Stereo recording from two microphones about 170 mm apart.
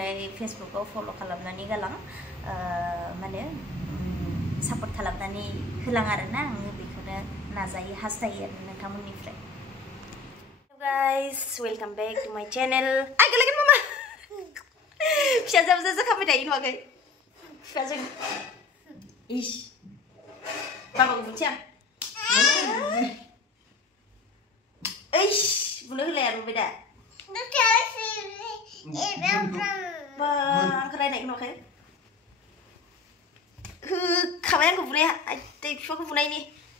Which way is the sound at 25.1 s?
30° left (ahead or behind).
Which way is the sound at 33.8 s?
10° left (ahead or behind).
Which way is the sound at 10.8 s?
10° right (ahead or behind).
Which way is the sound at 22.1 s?
5° left (ahead or behind).